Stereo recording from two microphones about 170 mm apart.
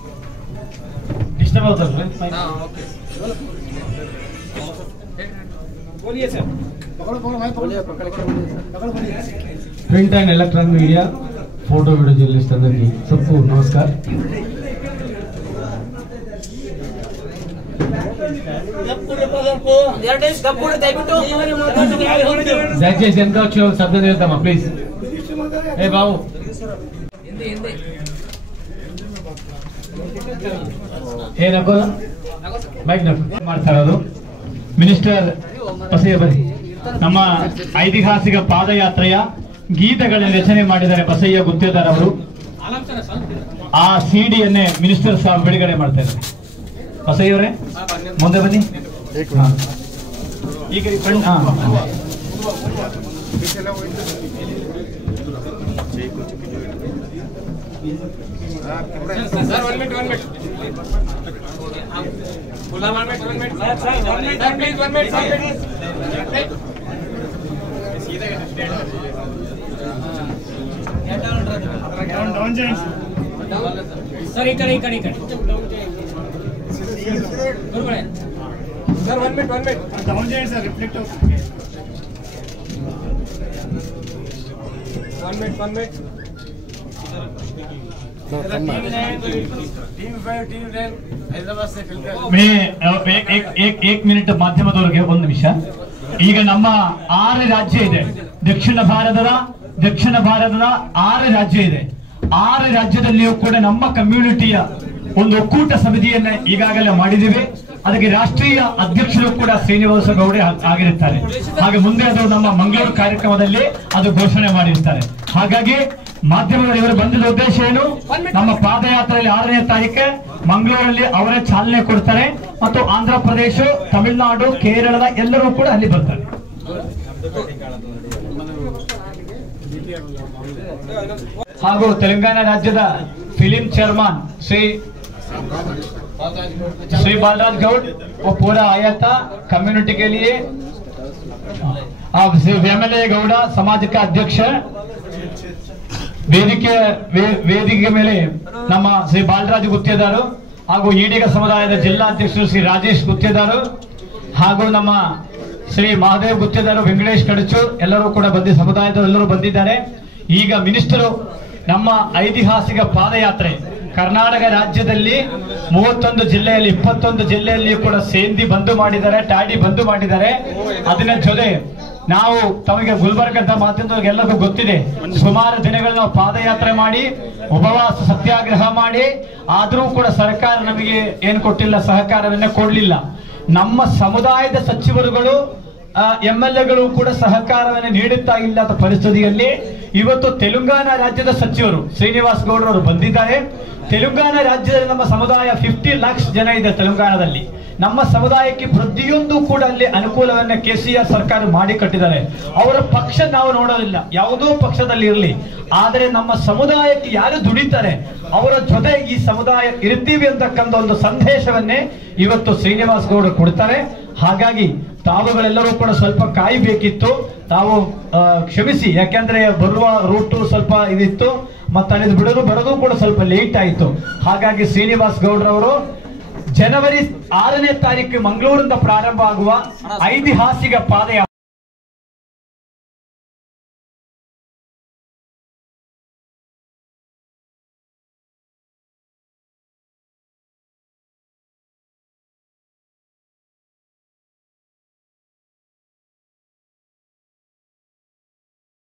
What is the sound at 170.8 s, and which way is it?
A man's voice, 75° right (ahead or behind).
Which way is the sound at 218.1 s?
70° right (ahead or behind).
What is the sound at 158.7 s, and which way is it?
A man's voice, 65° right (ahead or behind).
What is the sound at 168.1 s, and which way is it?
A man's voice, 60° right (ahead or behind).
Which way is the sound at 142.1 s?
65° right (ahead or behind).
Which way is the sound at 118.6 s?
65° right (ahead or behind).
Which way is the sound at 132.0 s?
60° right (ahead or behind).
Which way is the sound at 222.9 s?
65° right (ahead or behind).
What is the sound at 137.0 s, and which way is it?
A man's voice, 65° right (ahead or behind).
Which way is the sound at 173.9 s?
75° right (ahead or behind).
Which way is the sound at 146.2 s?
70° right (ahead or behind).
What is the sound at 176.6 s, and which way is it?
A man's voice, 70° right (ahead or behind).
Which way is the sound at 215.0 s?
65° right (ahead or behind).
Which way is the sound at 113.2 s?
60° right (ahead or behind).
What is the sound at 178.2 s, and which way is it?
A man's voice, 70° right (ahead or behind).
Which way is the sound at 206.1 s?
65° right (ahead or behind).